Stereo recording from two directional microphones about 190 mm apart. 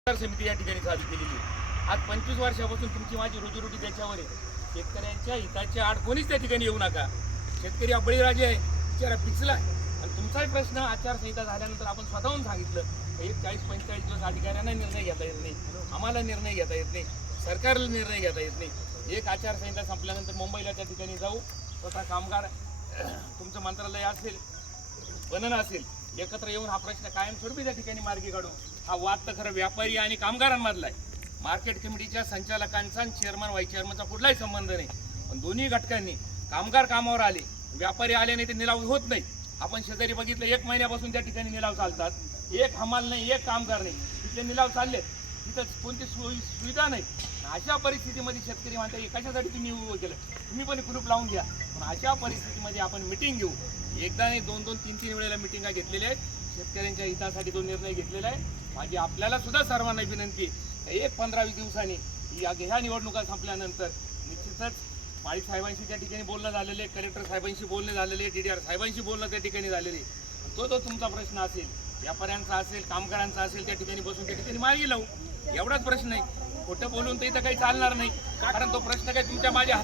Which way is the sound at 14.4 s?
30° left (ahead or behind).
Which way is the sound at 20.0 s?
30° left (ahead or behind).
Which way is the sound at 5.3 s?
30° left (ahead or behind).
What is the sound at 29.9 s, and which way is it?
Speech, 30° left (ahead or behind).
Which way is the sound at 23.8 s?
30° left (ahead or behind).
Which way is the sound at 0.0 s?
30° left (ahead or behind).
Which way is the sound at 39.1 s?
25° left (ahead or behind).